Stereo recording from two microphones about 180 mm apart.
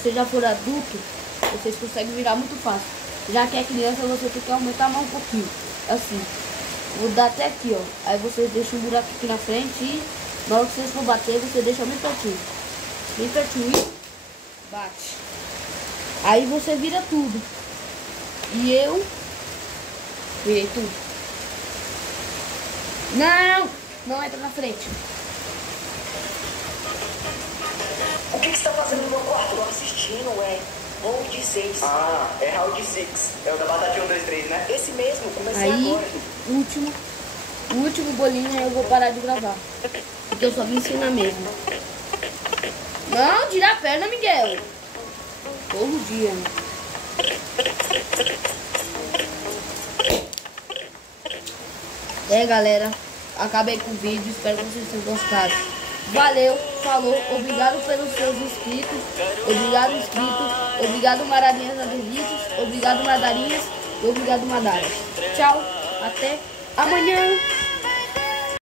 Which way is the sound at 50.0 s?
45° left (ahead or behind).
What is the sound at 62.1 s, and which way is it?
Speech, 45° left (ahead or behind).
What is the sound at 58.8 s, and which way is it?
Speech, 45° left (ahead or behind).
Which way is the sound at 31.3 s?
45° left (ahead or behind).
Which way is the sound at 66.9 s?
45° left (ahead or behind).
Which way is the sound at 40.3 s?
45° left (ahead or behind).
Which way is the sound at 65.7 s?
45° left (ahead or behind).